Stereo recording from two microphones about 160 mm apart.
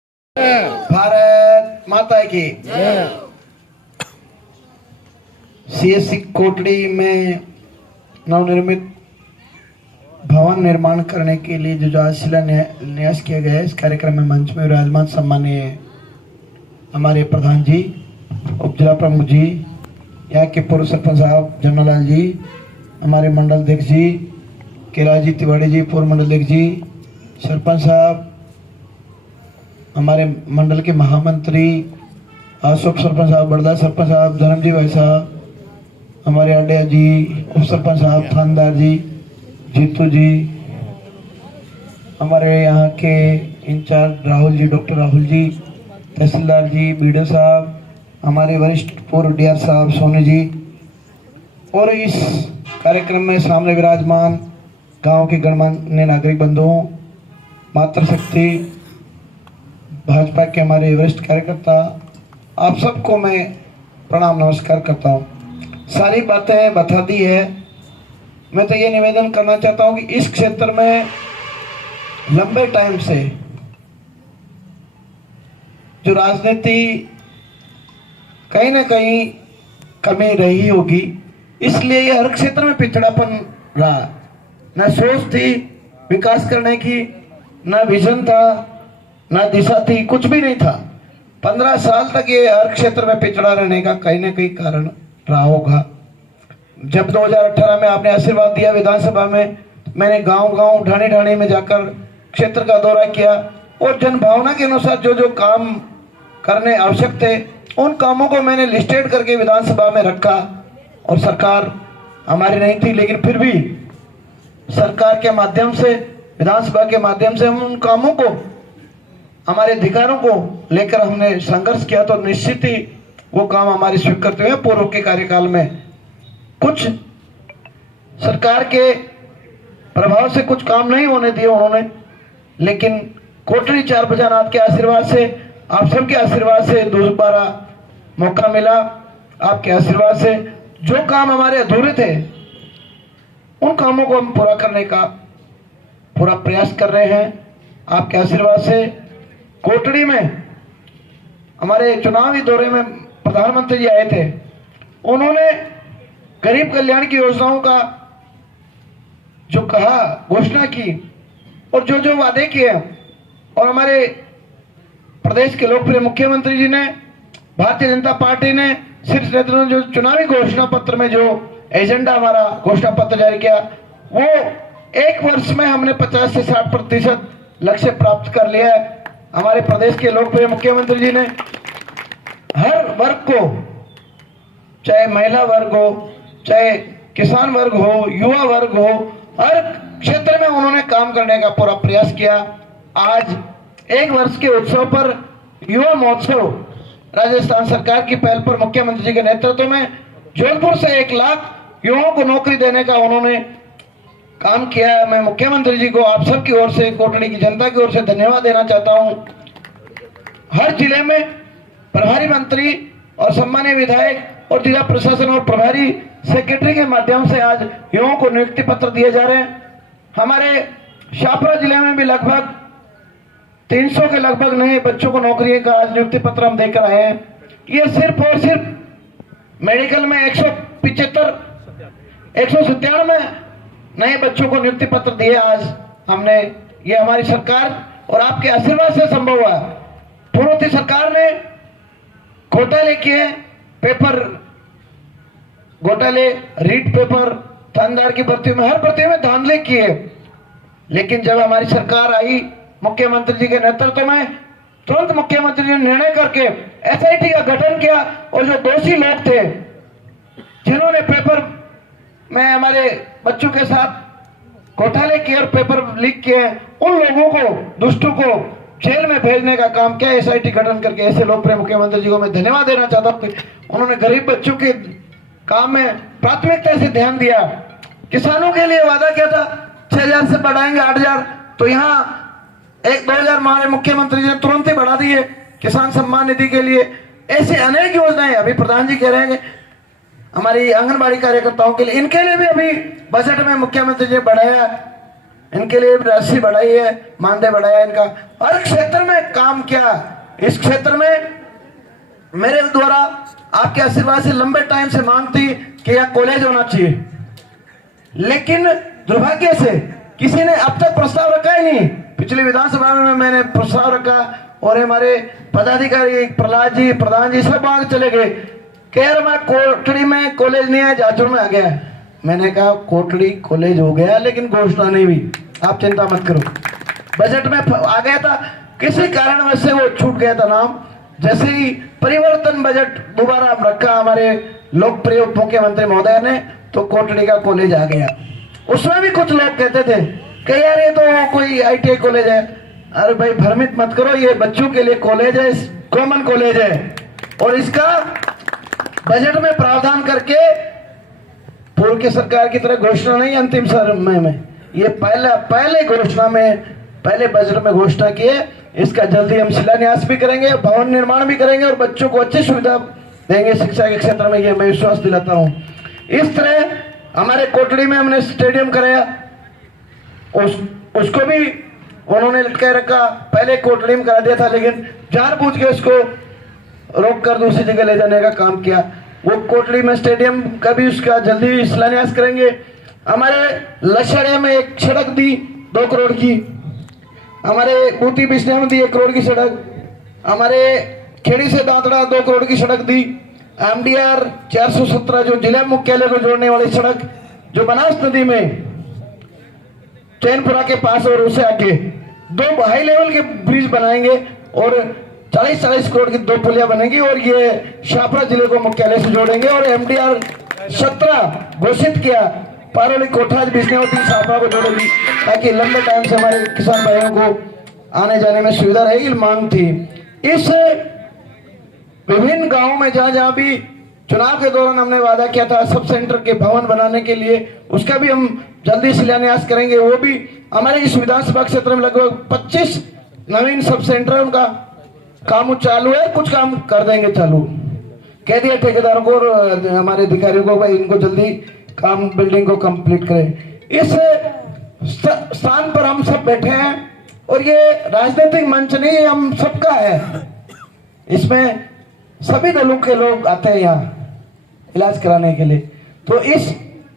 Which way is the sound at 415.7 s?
55° right (ahead or behind).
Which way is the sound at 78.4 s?
45° right (ahead or behind).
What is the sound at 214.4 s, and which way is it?
A man's voice, 60° right (ahead or behind).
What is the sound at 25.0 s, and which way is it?
A man's voice, 50° right (ahead or behind).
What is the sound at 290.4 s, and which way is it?
Speech, 30° right (ahead or behind).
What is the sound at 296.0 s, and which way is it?
Speech, 35° right (ahead or behind).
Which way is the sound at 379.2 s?
35° right (ahead or behind).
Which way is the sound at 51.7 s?
40° right (ahead or behind).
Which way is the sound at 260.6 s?
60° right (ahead or behind).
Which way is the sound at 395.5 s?
45° right (ahead or behind).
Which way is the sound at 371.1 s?
35° right (ahead or behind).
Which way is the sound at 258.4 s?
45° right (ahead or behind).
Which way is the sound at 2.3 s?
60° left (ahead or behind).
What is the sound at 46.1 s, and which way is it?
A man's voice, 40° right (ahead or behind).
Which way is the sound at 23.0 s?
75° right (ahead or behind).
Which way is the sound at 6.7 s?
55° right (ahead or behind).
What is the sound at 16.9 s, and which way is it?
Speech, 55° right (ahead or behind).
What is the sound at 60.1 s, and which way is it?
A man's voice, 50° right (ahead or behind).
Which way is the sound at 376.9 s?
35° right (ahead or behind).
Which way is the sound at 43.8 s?
40° right (ahead or behind).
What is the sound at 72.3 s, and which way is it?
Speech, 45° right (ahead or behind).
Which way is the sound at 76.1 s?
45° right (ahead or behind).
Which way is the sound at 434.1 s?
25° right (ahead or behind).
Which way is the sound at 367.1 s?
40° right (ahead or behind).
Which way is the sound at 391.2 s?
40° right (ahead or behind).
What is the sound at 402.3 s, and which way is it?
A man's voice, 35° right (ahead or behind).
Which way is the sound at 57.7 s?
50° right (ahead or behind).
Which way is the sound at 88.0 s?
35° right (ahead or behind).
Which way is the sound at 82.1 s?
55° right (ahead or behind).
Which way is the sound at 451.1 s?
25° right (ahead or behind).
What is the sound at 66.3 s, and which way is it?
A man's voice, 45° right (ahead or behind).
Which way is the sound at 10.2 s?
55° right (ahead or behind).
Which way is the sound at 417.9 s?
25° right (ahead or behind).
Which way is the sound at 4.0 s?
5° left (ahead or behind).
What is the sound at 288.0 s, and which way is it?
Speech, 35° right (ahead or behind).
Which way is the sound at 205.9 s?
60° right (ahead or behind).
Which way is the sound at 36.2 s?
45° right (ahead or behind).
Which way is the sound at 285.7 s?
30° right (ahead or behind).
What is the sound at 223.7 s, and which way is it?
A man's voice, 55° right (ahead or behind).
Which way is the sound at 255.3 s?
55° right (ahead or behind).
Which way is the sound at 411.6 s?
30° right (ahead or behind).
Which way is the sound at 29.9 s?
45° right (ahead or behind).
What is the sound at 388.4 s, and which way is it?
A man's voice, 35° right (ahead or behind).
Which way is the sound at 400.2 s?
30° right (ahead or behind).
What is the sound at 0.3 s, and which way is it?
Speech, 60° left (ahead or behind).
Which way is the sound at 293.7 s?
30° right (ahead or behind).